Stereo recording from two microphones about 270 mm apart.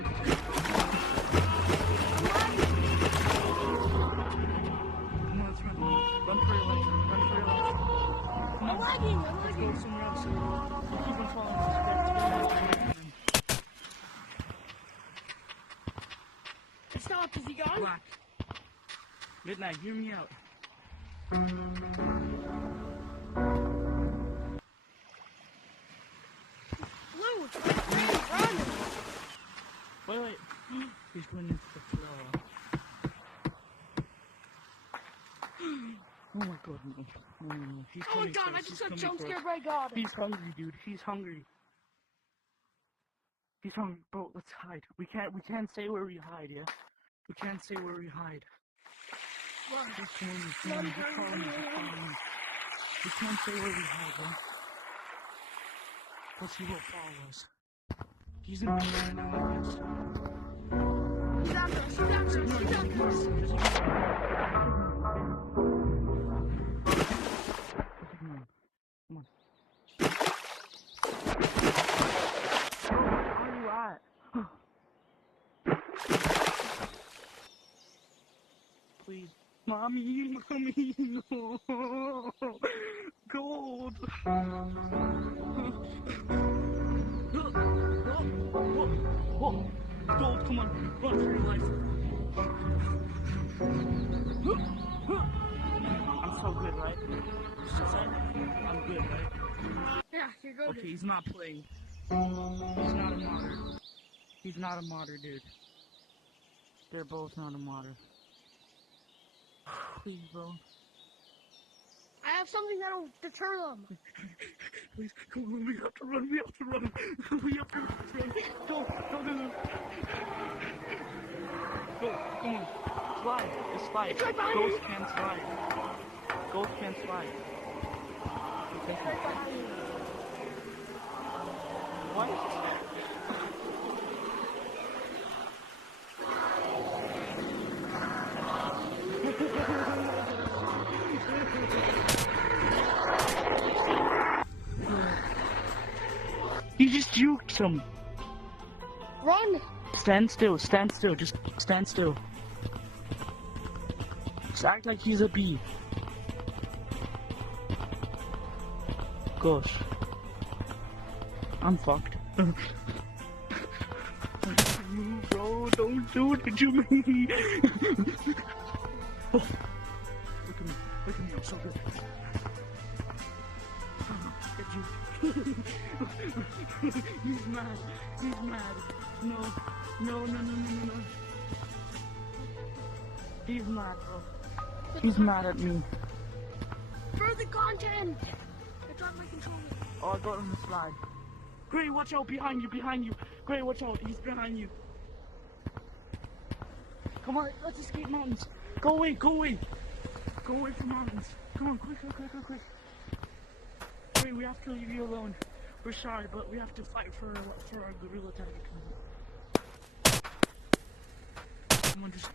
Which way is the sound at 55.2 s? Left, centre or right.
Centre.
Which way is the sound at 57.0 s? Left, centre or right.
Left.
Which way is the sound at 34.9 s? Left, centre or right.
Centre.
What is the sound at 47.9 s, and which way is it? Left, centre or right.
Speech, right.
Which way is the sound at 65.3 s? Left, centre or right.
Right.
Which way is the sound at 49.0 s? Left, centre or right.
Left.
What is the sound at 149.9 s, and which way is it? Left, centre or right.
Speech, centre.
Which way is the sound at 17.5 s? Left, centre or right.
Left.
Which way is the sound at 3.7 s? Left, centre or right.
Centre.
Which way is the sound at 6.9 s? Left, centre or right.
Left.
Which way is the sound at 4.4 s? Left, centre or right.
Left.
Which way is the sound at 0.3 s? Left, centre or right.
Centre.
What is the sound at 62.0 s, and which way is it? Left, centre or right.
Music, left.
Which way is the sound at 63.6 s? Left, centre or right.
Centre.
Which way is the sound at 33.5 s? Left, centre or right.
Right.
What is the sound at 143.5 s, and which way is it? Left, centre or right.
Vehicle, centre.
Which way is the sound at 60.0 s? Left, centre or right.
Centre.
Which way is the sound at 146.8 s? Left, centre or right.
Centre.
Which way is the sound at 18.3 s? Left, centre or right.
Centre.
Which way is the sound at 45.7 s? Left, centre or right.
Centre.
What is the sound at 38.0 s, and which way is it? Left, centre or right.
Speech, left.